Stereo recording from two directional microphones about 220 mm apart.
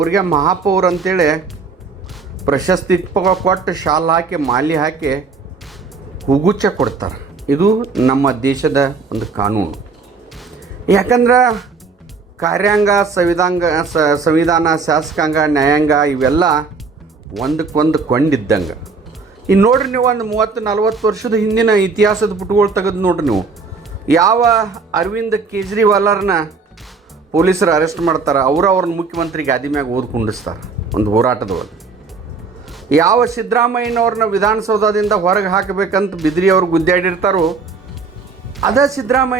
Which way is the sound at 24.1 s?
15° right (ahead or behind).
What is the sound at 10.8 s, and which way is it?
Speech, 15° right (ahead or behind).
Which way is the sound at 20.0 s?
15° right (ahead or behind).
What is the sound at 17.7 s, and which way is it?
Speech, 15° right (ahead or behind).